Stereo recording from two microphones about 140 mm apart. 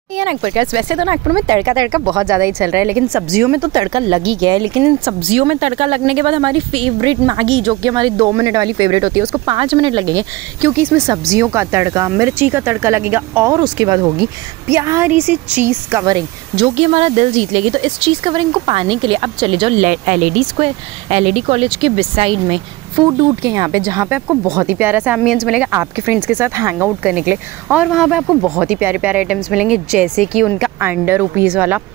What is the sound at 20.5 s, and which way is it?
Speech, 50° right (ahead or behind).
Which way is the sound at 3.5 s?
30° right (ahead or behind).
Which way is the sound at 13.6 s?
30° right (ahead or behind).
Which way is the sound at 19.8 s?
65° right (ahead or behind).